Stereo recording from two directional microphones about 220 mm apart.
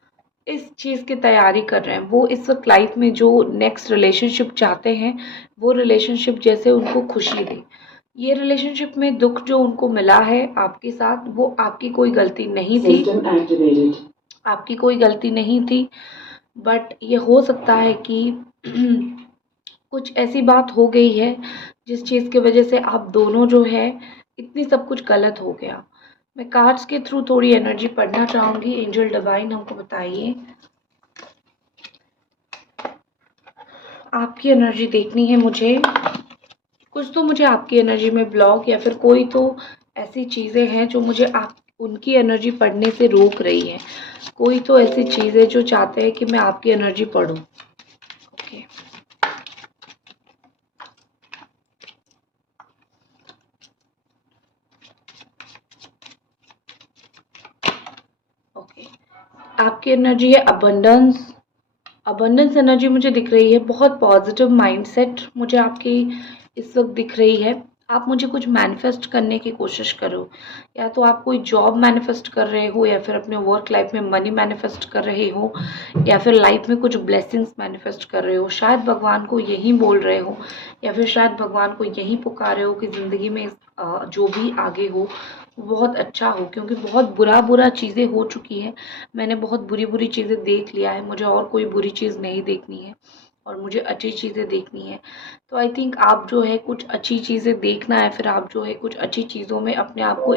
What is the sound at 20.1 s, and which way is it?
A woman's voice, 55° left (ahead or behind).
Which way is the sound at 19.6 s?
55° left (ahead or behind).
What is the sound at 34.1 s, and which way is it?
A woman's voice, 40° left (ahead or behind).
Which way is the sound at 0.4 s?
55° left (ahead or behind).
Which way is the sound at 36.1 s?
30° left (ahead or behind).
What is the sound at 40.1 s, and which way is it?
Speech, 55° left (ahead or behind).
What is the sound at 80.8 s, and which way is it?
Speech, 55° left (ahead or behind).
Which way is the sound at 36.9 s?
50° left (ahead or behind).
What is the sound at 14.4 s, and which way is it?
A woman's voice, 55° left (ahead or behind).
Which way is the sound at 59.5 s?
55° left (ahead or behind).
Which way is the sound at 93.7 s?
55° left (ahead or behind).